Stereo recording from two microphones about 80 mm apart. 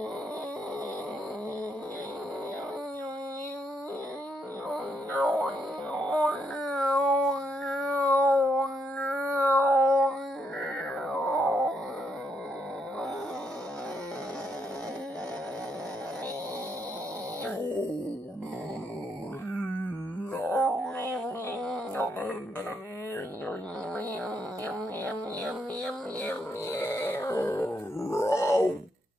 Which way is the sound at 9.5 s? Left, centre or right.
Left.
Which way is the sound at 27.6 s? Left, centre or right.
Left.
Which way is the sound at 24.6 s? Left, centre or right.
Left.